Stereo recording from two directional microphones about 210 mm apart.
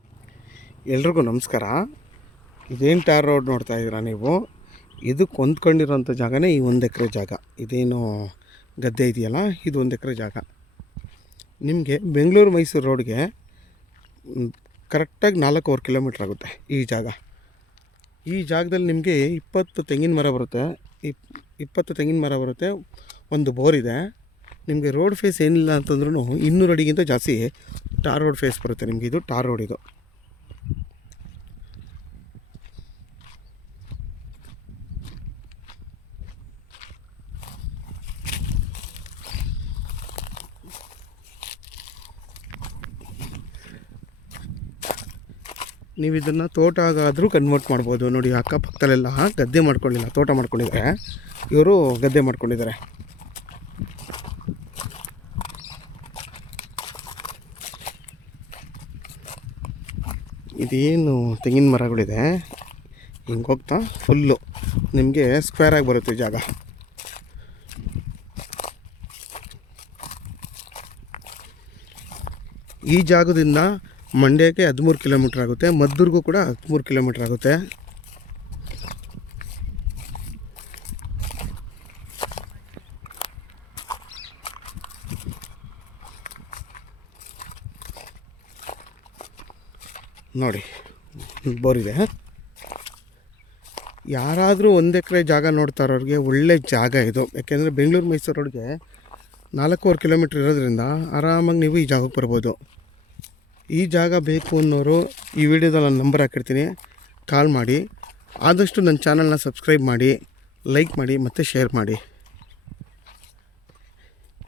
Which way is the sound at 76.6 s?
55° left (ahead or behind).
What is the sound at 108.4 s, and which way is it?
Speech, 80° left.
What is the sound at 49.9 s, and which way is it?
Speech, 35° left (ahead or behind).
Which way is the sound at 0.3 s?
45° left (ahead or behind).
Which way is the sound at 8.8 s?
55° left (ahead or behind).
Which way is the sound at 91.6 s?
40° left (ahead or behind).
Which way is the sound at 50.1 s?
55° left (ahead or behind).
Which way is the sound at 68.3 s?
30° left (ahead or behind).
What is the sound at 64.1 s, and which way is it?
Speech, 50° left (ahead or behind).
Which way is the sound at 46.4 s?
80° left.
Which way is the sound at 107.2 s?
65° left (ahead or behind).